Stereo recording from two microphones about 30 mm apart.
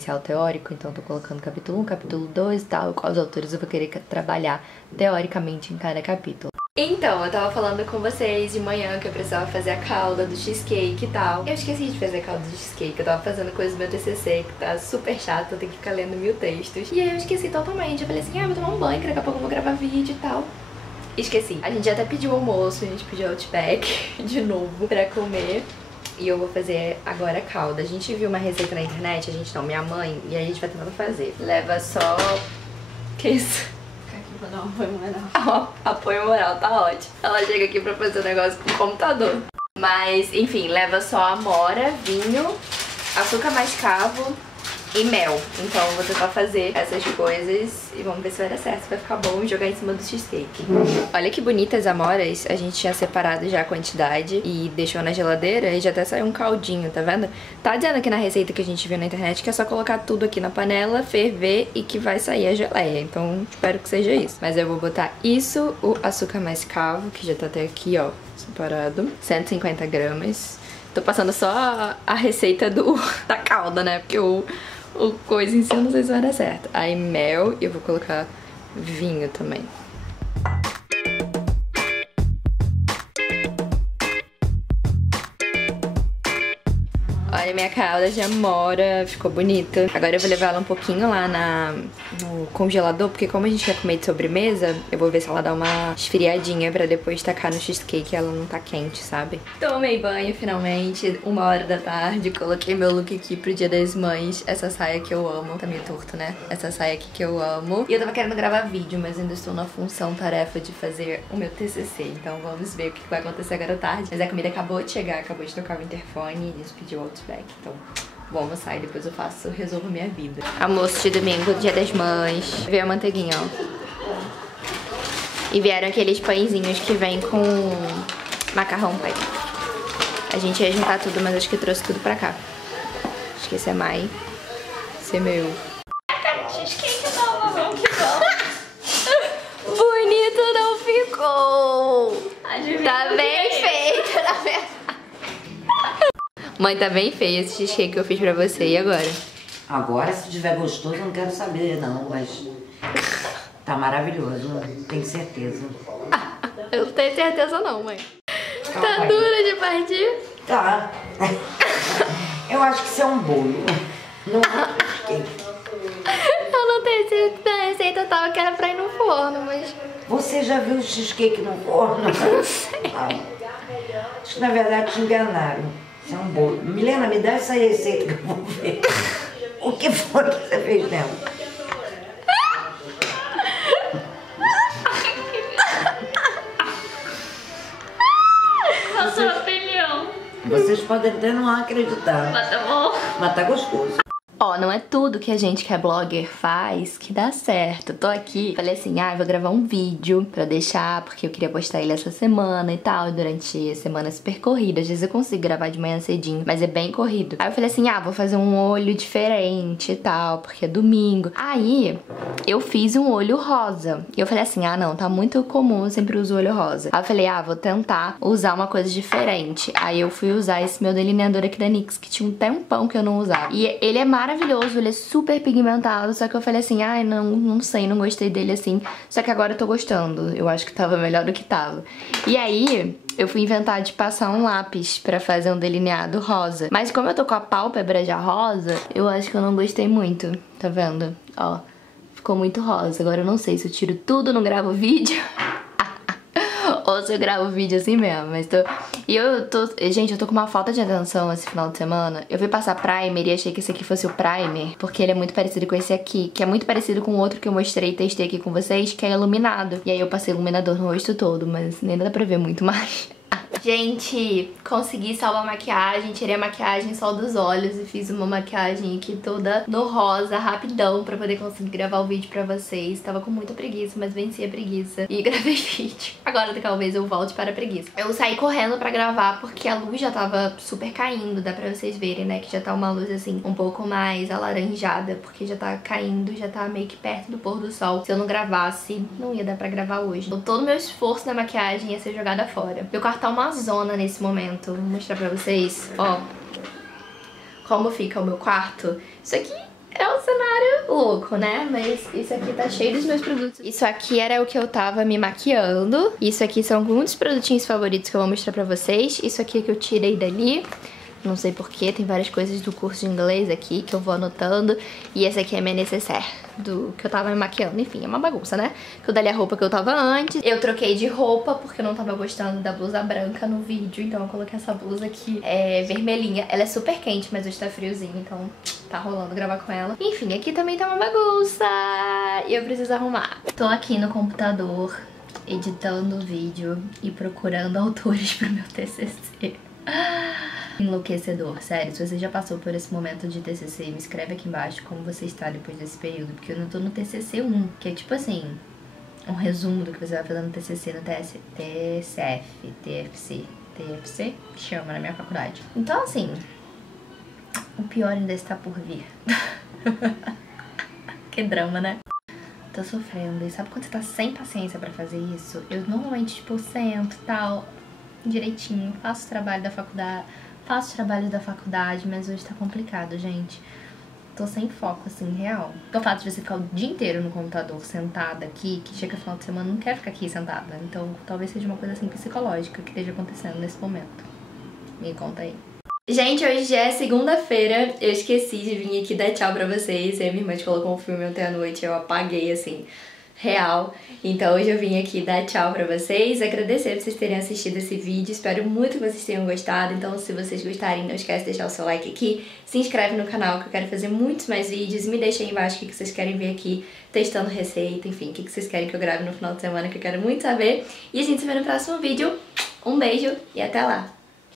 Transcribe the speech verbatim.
teórico, então tô colocando capítulo um, capítulo dois e tal, quais autores eu vou querer trabalhar teoricamente em cada capítulo. Então, eu tava falando com vocês de manhã que eu precisava fazer a calda do cheesecake e tal. Eu esqueci de fazer a calda do cheesecake, eu tava fazendo coisa do meu T C C, que tá super chato, eu tenho que ficar lendo mil textos. E aí eu esqueci totalmente, eu falei assim, ah, vou tomar um banho, que daqui a pouco eu vou gravar vídeo e tal. Esqueci. A gente até pediu almoço, a gente pediu Outback de novo pra comer. E eu vou fazer agora a calda. A gente viu uma receita na internet, a gente não, minha mãe, e aí a gente vai tentando fazer. Leva só... Que isso? Vou dar um apoio moral. Apoio moral, tá ótimo. Ela chega aqui pra fazer o negócio com o computador. Mas, enfim, leva só amora, vinho, açúcar mascavo e mel. Então eu vou tentar fazer essas coisas e vamos ver se vai dar certo, se vai ficar bom e jogar em cima do cheesecake. Olha que bonitas amoras, a gente tinha separado já a quantidade e deixou na geladeira e já até saiu um caldinho, tá vendo? Tá dizendo aqui na receita que a gente viu na internet que é só colocar tudo aqui na panela, ferver e que vai sair a geleia, então espero que seja isso. Mas eu vou botar isso, o açúcar mascavo, que já tá até aqui, ó, separado, cento e cinquenta gramas. Tô passando só a, a receita do, da calda, né, porque o... O coisa em si eu não sei se vai dar certo. Aí mel e eu vou colocar vinho também. Olha minha calda de amora, ficou bonita. Agora eu vou levar ela um pouquinho lá na, no congelador, porque como a gente quer comer de sobremesa, eu vou ver se ela dá uma esfriadinha pra depois tacar no cheesecake e ela não tá quente, sabe? Tomei banho finalmente, uma hora da tarde, coloquei meu look aqui pro Dia das Mães. Essa saia que eu amo, tá meio torto, né? Essa saia aqui que eu amo. E eu tava querendo gravar vídeo, mas ainda estou na função tarefa de fazer o meu T C C. Então vamos ver o que vai acontecer agora à tarde. Mas a comida acabou de chegar, acabou de tocar o interfone e a gente pediu outro. Então, vou almoçar e depois eu faço, eu resolvo minha vida. Almoço de domingo, Dia das Mães. Veio a manteiguinha, ó. E vieram aqueles pãezinhos que vem com macarrão pai. A gente ia juntar tudo, mas acho que trouxe tudo pra cá. Acho que esse é Mai. Esse é meu. Cheesecake não, não, que bom. Bonito não ficou. Tá bem feito, na verdade. Mãe, tá bem feio esse cheesecake que eu fiz pra você, e agora? Agora, se tiver gostoso, eu não quero saber, não, mas tá maravilhoso, tenho certeza. Eu não tenho certeza não, mãe. Calma, tá dura de partir? Tá. Eu acho que isso é um bolo, não é cheesecake. Eu não tenho certeza, a receita eu tava que era pra ir no forno, mas... Você já viu o cheesecake no forno? Não sei. Ah, acho que na verdade te enganaram. Isso é um bolo. Milena, me dá essa receita que eu vou ver. O que foi que você fez nela? Qual a sua opinião? Vocês podem até não acreditar. Mas tá bom. Mas tá gostoso. Ó, não é tudo que a gente que é blogger faz que dá certo. Tô aqui, falei assim, ah, vou gravar um vídeo pra deixar, porque eu queria postar ele essa semana e tal. E durante a semana é super corrida. Às vezes eu consigo gravar de manhã cedinho, mas é bem corrido. Aí eu falei assim, ah, vou fazer um olho diferente e tal, porque é domingo. Aí eu fiz um olho rosa. E eu falei assim, ah, não, tá muito comum, eu sempre uso olho rosa. Aí eu falei, ah, vou tentar usar uma coisa diferente. Aí eu fui usar esse meu delineador aqui da N Y X, que tinha um tempão que eu não usava. E ele é maravilhoso, ele é super pigmentado, só que eu falei assim, ai, ah, não, não sei, não gostei dele assim. Só que agora eu tô gostando, eu acho que tava melhor do que tava. E aí, eu fui inventar de passar um lápis pra fazer um delineado rosa. Mas como eu tô com a pálpebra já rosa, eu acho que eu não gostei muito, tá vendo? Ó, ficou muito rosa. Agora eu não sei se eu tiro tudo, não gravo vídeo... ou se eu gravo vídeo assim mesmo, mas tô... E eu tô... Gente, eu tô com uma falta de atenção esse final de semana. Eu fui passar primer e achei que esse aqui fosse o primer, porque ele é muito parecido com esse aqui, que é muito parecido com o outro que eu mostrei e testei aqui com vocês, que é iluminado. E aí eu passei iluminador no rosto todo, mas nem dá pra ver muito mais. Gente, consegui salvar a maquiagem, tirei a maquiagem só dos olhos e fiz uma maquiagem aqui toda no rosa, rapidão, pra poder conseguir gravar o vídeo pra vocês. Tava com muita preguiça, mas venci a preguiça e gravei vídeo. Agora talvez eu volte para a preguiça. Eu saí correndo pra gravar porque a luz já tava super caindo, dá pra vocês verem, né, que já tá uma luz assim um pouco mais alaranjada, porque já tá caindo, já tá meio que perto do pôr do sol. Se eu não gravasse, não ia dar pra gravar hoje. Então todo o meu esforço na maquiagem ia ser jogada fora. Meu quarto tá uma zona nesse momento. Vou mostrar pra vocês, ó, como fica o meu quarto. Isso aqui é um cenário louco, né? Mas isso aqui tá cheio dos meus produtos. Isso aqui era o que eu tava me maquiando. Isso aqui são alguns dos produtinhos favoritos que eu vou mostrar pra vocês. Isso aqui que eu tirei dali. Não sei porquê, tem várias coisas do curso de inglês aqui que eu vou anotando. E essa aqui é minha necessaire, do que eu tava me maquiando. Enfim, é uma bagunça, né? Que eu dali a roupa que eu tava antes. Eu troquei de roupa porque eu não tava gostando da blusa branca no vídeo. Então eu coloquei essa blusa aqui, é vermelhinha. Ela é super quente, mas hoje tá friozinho, então tá rolando gravar com ela. Enfim, aqui também tá uma bagunça e eu preciso arrumar. Tô aqui no computador editando o vídeo e procurando autores pro meu T C C. Enlouquecedor, sério, se você já passou por esse momento de T C C, me escreve aqui embaixo como você está depois desse período, porque eu não tô no T C C um, que é tipo assim, um resumo do que você vai fazer no T C C, no T S, T C F, T F C, T F C, chama na minha faculdade. Então assim, o pior ainda está por vir. Que drama, né? Tô sofrendo, e sabe quando você tá sem paciência pra fazer isso? Eu normalmente, tipo, sento e tal, direitinho, faço o trabalho da faculdade, faço o trabalho da faculdade, mas hoje tá complicado, gente. Tô sem foco, assim, real. O fato de você ficar o dia inteiro no computador, sentada aqui, que chega no final de semana, não quer ficar aqui sentada. Então, talvez seja uma coisa, assim, psicológica que esteja acontecendo nesse momento. Me conta aí. Gente, hoje já é segunda-feira, eu esqueci de vir aqui dar tchau pra vocês. E a minha irmã colocou um filme ontem à noite, eu apaguei, assim, real. Então hoje eu vim aqui dar tchau pra vocês, agradecer por vocês terem assistido esse vídeo, espero muito que vocês tenham gostado. Então se vocês gostarem, não esquece de deixar o seu like aqui, se inscreve no canal que eu quero fazer muitos mais vídeos, e me deixa aí embaixo o que vocês querem ver aqui, testando receita, enfim, o que vocês querem que eu grave no final de semana, que eu quero muito saber. E a gente se vê no próximo vídeo, um beijo e até lá!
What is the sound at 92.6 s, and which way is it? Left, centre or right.
A woman's voice, centre.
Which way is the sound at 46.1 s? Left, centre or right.
Centre.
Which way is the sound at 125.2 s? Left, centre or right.
Centre.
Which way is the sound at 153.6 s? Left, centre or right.
Right.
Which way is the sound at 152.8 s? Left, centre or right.
Centre.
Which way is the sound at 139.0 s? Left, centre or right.
Centre.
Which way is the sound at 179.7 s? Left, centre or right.
Centre.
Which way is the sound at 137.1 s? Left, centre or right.
Centre.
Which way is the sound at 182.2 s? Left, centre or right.
Centre.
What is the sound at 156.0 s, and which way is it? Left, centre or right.
A woman's voice, centre.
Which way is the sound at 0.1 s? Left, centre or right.
Left.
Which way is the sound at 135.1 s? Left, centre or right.
Centre.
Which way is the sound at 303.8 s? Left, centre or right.
Left.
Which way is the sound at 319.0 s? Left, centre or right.
Centre.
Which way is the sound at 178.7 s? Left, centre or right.
Centre.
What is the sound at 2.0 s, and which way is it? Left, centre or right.
Speech, left.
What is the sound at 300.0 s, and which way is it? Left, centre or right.
Speech, centre.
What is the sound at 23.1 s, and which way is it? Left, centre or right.
Speech, centre.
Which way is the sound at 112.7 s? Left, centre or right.
Centre.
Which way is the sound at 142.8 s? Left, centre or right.
Centre.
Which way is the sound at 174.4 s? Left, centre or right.
Centre.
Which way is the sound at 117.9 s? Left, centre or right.
Centre.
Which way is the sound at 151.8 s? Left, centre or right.
Centre.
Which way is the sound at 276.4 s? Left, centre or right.
Centre.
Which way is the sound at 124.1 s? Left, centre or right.
Centre.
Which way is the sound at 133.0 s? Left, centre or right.
Centre.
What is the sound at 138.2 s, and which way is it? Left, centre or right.
Chuckle, centre.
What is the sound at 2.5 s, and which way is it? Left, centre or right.
Speech, centre.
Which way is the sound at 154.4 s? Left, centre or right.
Centre.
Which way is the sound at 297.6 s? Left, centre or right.
Centre.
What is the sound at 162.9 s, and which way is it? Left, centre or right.
A woman's voice, centre.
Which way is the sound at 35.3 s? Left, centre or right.
Centre.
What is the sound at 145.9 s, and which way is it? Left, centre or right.
Speech, centre.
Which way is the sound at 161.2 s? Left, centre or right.
Centre.